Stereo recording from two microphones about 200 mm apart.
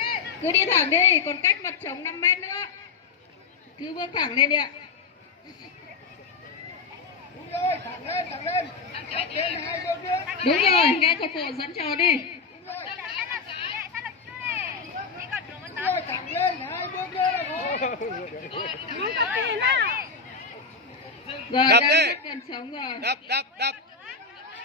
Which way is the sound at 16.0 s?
10° left (ahead or behind).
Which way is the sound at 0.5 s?
10° left (ahead or behind).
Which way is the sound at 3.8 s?
20° left (ahead or behind).